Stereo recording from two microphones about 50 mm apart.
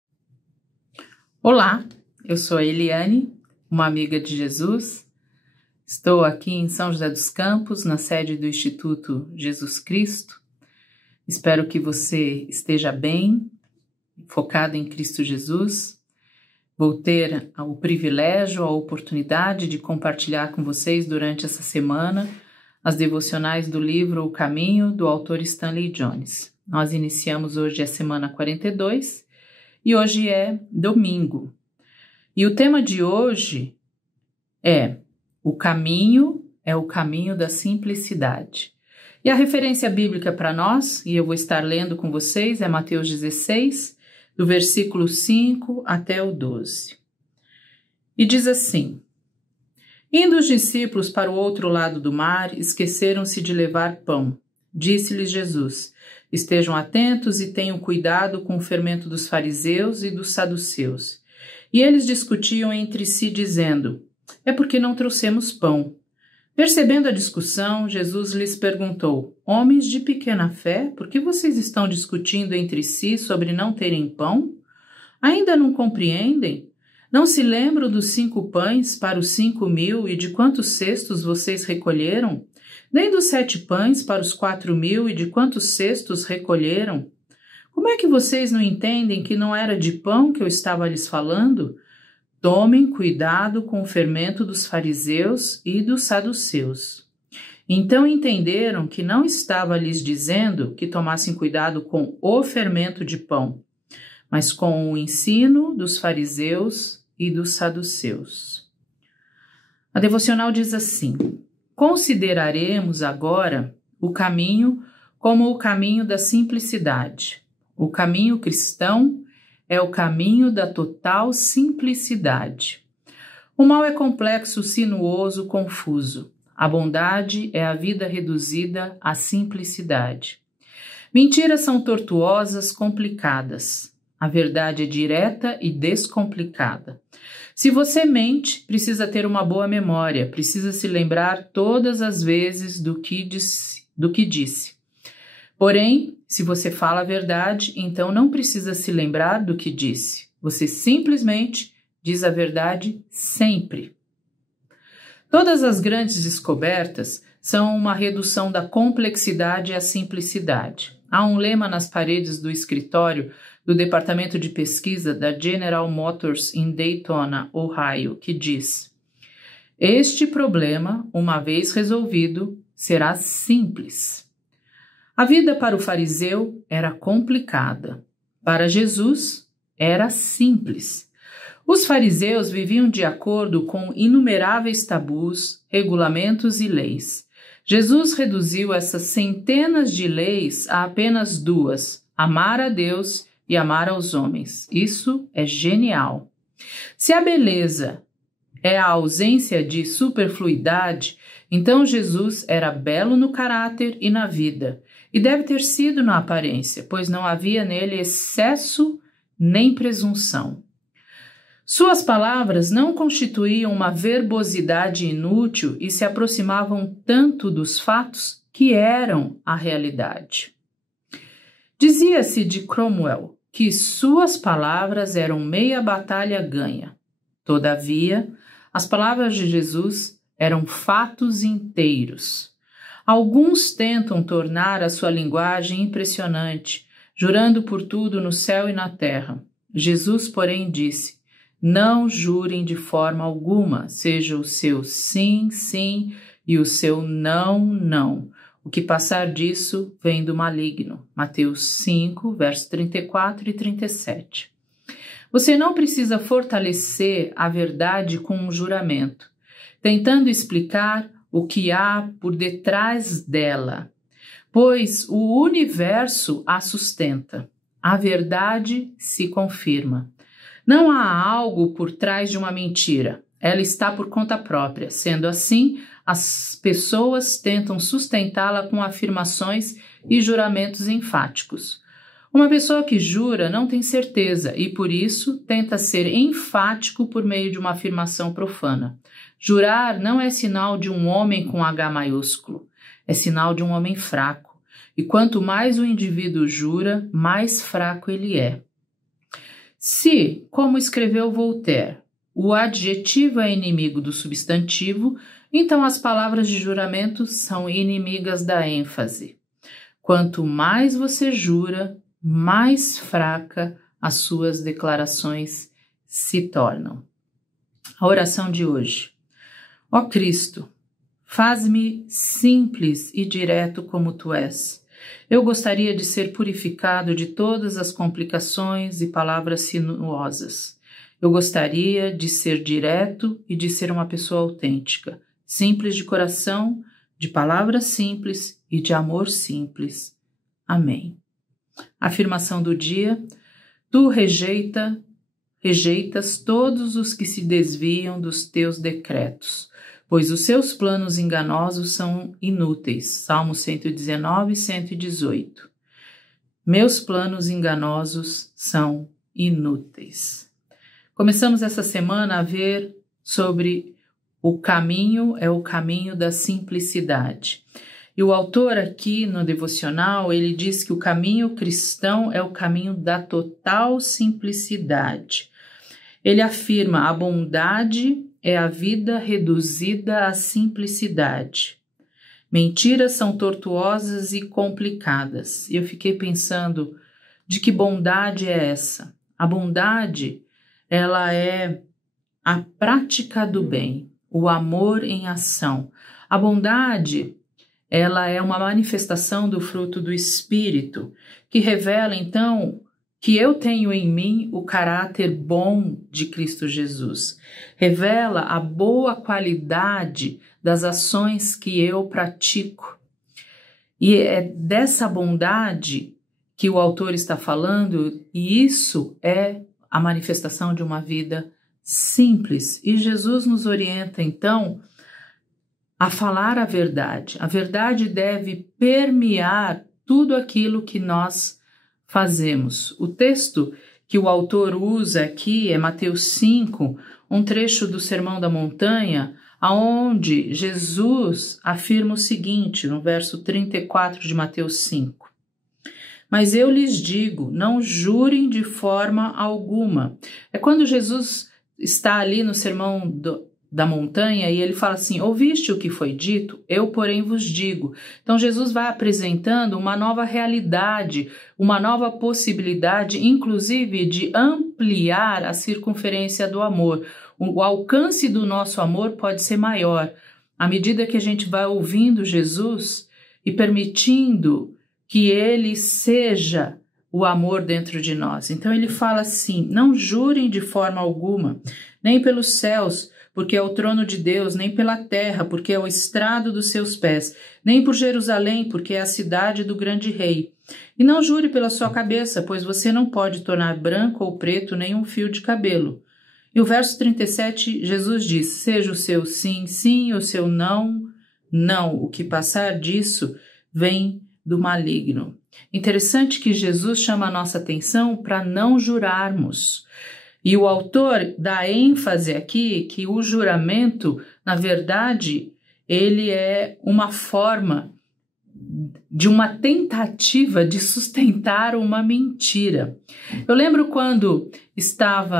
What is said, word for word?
Olá, eu sou a Eliane, uma amiga de Jesus. Estou aqui em São José dos Campos, na sede do Instituto Jesus Cristo. Espero que você esteja bem, focado em Cristo Jesus. Vou ter o privilégio, a oportunidade de compartilhar com vocês durante essa semana as devocionais do livro O Caminho, do autor Stanley Jones. Nós iniciamos hoje a semana quarenta e dois e hoje é domingo. E o tema de hoje é: o caminho é o caminho da simplicidade. E a referência bíblica para nós, e eu vou estar lendo com vocês, é Mateus dezesseis, do versículo cinco até o doze. E diz assim: Indo os discípulos para o outro lado do mar, esqueceram-se de levar pão. Disse-lhes Jesus: Estejam atentos e tenham cuidado com o fermento dos fariseus e dos saduceus. E eles discutiam entre si, dizendo: É porque não trouxemos pão. Percebendo a discussão, Jesus lhes perguntou: Homens de pequena fé, por que vocês estão discutindo entre si sobre não terem pão? Ainda não compreendem? Não se lembram dos cinco pães para os cinco mil e de quantos cestos vocês recolheram? Nem dos sete pães para os quatro mil e de quantos cestos recolheram? Como é que vocês não entendem que não era de pão que eu estava lhes falando? Tomem cuidado com o fermento dos fariseus e dos saduceus. Então entenderam que não estava lhes dizendo que tomassem cuidado com o fermento de pão, mas com o ensino dos fariseus e dos saduceus. A devocional diz assim: Consideraremos agora o caminho como o caminho da simplicidade. O caminho cristão é o caminho da total simplicidade. O mal é complexo, sinuoso, confuso. A bondade é a vida reduzida à simplicidade. Mentiras são tortuosas, complicadas. A verdade é direta e descomplicada. Se você mente, precisa ter uma boa memória, precisa se lembrar todas as vezes do que disse. Do que disse. Porém, se você fala a verdade, então não precisa se lembrar do que disse. Você simplesmente diz a verdade sempre. Todas as grandes descobertas são uma redução da complexidade à simplicidade. Há um lema nas paredes do escritório do Departamento de Pesquisa da General Motors em Daytona, Ohio, que diz: Este problema, uma vez resolvido, será simples. A vida para o fariseu era complicada. Para Jesus, era simples. Os fariseus viviam de acordo com inumeráveis tabus, regulamentos e leis. Jesus reduziu essas centenas de leis a apenas duas: amar a Deus e amar aos homens. Isso é genial. Se a beleza é a ausência de superfluidade, então Jesus era belo no caráter e na vida, e deve ter sido na aparência, pois não havia nele excesso nem presunção. Suas palavras não constituíam uma verbosidade inútil e se aproximavam tanto dos fatos que eram a realidade. Dizia-se de Cromwell que suas palavras eram meia batalha ganha. Todavia, as palavras de Jesus eram fatos inteiros. Alguns tentam tornar a sua linguagem impressionante, jurando por tudo no céu e na terra. Jesus, porém, disse: Não jurem de forma alguma, seja o seu sim, sim e o seu não, não. O que passar disso vem do maligno. Mateus cinco, versos trinta e quatro e trinta e sete. Você não precisa fortalecer a verdade com um juramento, tentando explicar o que há por detrás dela, pois o universo a sustenta. A verdade se confirma. Não há algo por trás de uma mentira. Ela está por conta própria. Sendo assim, as pessoas tentam sustentá-la com afirmações e juramentos enfáticos. Uma pessoa que jura não tem certeza e, por isso, tenta ser enfático por meio de uma afirmação profana. Jurar não é sinal de um homem com H maiúsculo, é sinal de um homem fraco. E quanto mais o indivíduo jura, mais fraco ele é. Se, como escreveu Voltaire, o adjetivo é inimigo do substantivo, então as palavras de juramento são inimigas da ênfase. Quanto mais você jura, mais fraca as suas declarações se tornam. A oração de hoje. Ó Cristo, faz-me simples e direto como Tu és. Eu gostaria de ser purificado de todas as complicações e palavras sinuosas. Eu gostaria de ser direto e de ser uma pessoa autêntica, simples de coração, de palavras simples e de amor simples. Amém. Afirmação do dia. Tu rejeita, rejeitas todos os que se desviam dos teus decretos, pois os seus planos enganosos são inúteis. Salmo cento e dezenove, cento e dezoito. Meus planos enganosos são inúteis. Começamos essa semana a ver sobre o caminho, é o caminho da simplicidade. E o autor aqui no devocional, ele diz que o caminho cristão é o caminho da total simplicidade. Ele afirma: a bondade é a vida reduzida à simplicidade. Mentiras são tortuosas e complicadas. E eu fiquei pensando, de que bondade é essa? A bondade, ela é a prática do bem, o amor em ação. A bondade, ela é uma manifestação do fruto do Espírito, que revela, então, que eu tenho em mim o caráter bom de Cristo Jesus. Revela a boa qualidade das ações que eu pratico. E é dessa bondade que o autor está falando, e isso é a manifestação de uma vida simples. E Jesus nos orienta, então, a falar a verdade. A verdade deve permear tudo aquilo que nós fazemos. O texto que o autor usa aqui é Mateus cinco, um trecho do Sermão da Montanha, onde Jesus afirma o seguinte, no verso trinta e quatro de Mateus cinco. Mas eu lhes digo, não jurem de forma alguma. É quando Jesus está ali no Sermão do da montanha, e ele fala assim, ouviste o que foi dito? Eu, porém, vos digo. Então, Jesus vai apresentando uma nova realidade, uma nova possibilidade, inclusive, de ampliar a circunferência do amor. O alcance do nosso amor pode ser maior. À medida que a gente vai ouvindo Jesus e permitindo que Ele seja o amor dentro de nós. Então, ele fala assim, não jurem de forma alguma, nem pelos céus, porque é o trono de Deus, nem pela terra, porque é o estrado dos seus pés, nem por Jerusalém, porque é a cidade do grande rei. E não jure pela sua cabeça, pois você não pode tornar branco ou preto nenhum fio de cabelo. E o verso trinta e sete, Jesus diz, seja o seu sim, sim, o seu não, não. O que passar disso vem do maligno. Interessante que Jesus chama a nossa atenção para não jurarmos. E o autor dá ênfase aqui que o juramento, na verdade, ele é uma forma de uma tentativa de sustentar uma mentira. Eu lembro quando estava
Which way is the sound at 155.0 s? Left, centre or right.
Left.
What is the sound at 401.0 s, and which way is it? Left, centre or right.
Speech, left.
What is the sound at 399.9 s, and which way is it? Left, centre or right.
Speech, centre.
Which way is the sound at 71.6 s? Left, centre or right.
Left.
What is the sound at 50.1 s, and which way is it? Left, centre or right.
Speech, left.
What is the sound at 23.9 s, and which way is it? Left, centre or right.
Speech, left.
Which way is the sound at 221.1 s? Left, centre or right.
Left.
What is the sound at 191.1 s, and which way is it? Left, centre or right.
Speech, left.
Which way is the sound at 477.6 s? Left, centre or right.
Left.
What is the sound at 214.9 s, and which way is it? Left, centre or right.
Speech, left.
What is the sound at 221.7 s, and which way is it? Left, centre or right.
Speech, left.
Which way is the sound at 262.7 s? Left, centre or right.
Left.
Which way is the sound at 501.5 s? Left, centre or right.
Left.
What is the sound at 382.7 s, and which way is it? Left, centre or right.
Speech, left.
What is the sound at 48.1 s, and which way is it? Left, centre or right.
Speech, left.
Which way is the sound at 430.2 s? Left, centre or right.
Left.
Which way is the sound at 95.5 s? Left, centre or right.
Left.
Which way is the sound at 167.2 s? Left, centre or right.
Left.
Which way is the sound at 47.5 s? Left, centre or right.
Left.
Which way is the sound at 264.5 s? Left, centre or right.
Left.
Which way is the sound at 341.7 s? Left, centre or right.
Left.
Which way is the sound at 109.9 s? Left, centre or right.
Left.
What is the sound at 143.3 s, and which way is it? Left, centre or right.
Speech, left.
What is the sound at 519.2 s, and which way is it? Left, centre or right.
Speech, left.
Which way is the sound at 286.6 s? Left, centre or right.
Left.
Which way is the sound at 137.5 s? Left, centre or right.
Left.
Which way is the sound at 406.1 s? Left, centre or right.
Left.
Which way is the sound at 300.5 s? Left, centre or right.
Left.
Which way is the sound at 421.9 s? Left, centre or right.
Left.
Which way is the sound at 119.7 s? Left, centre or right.
Left.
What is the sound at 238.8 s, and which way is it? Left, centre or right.
Speech, left.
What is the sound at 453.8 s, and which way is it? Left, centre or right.
Speech, left.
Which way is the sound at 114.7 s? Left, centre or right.
Left.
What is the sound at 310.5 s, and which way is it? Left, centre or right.
Speech, left.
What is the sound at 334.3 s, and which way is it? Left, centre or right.
Speech, left.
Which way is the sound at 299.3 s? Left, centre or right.
Left.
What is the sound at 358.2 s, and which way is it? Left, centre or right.
Speech, left.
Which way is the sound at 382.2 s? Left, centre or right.
Left.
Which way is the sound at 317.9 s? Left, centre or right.
Left.